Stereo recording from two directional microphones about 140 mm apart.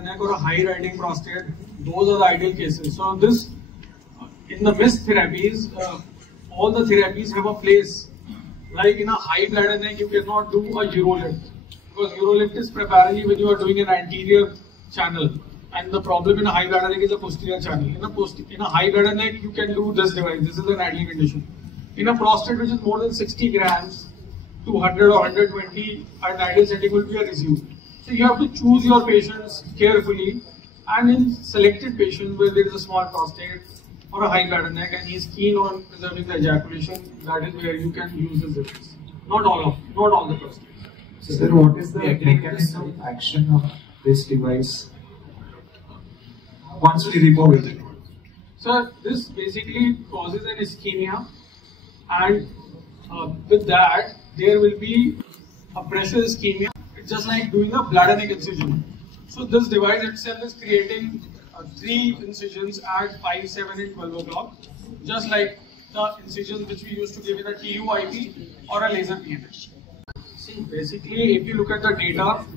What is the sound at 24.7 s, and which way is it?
A man's voice, 25° right (ahead or behind).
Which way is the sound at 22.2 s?
25° right (ahead or behind).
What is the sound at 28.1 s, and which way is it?
A man's voice, 20° right (ahead or behind).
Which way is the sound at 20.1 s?
25° right (ahead or behind).